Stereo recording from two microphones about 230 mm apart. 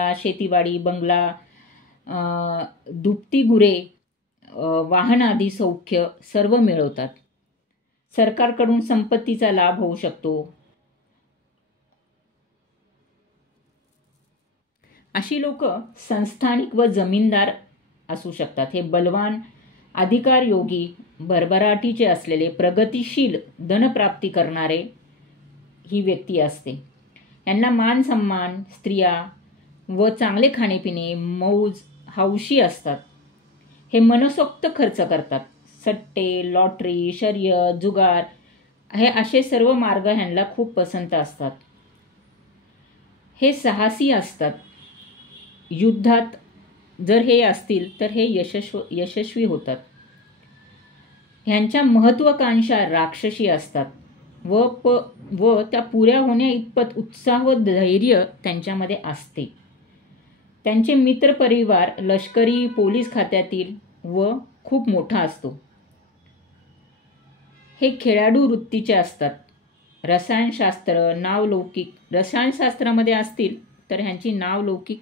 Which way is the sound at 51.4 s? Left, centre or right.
Left.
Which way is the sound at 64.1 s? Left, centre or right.
Left.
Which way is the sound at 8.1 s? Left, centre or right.
Left.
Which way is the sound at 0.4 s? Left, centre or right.
Left.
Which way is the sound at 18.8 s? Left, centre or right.
Left.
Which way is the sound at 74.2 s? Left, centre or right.
Left.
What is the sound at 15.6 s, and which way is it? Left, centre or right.
A woman's voice, left.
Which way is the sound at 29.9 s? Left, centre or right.
Left.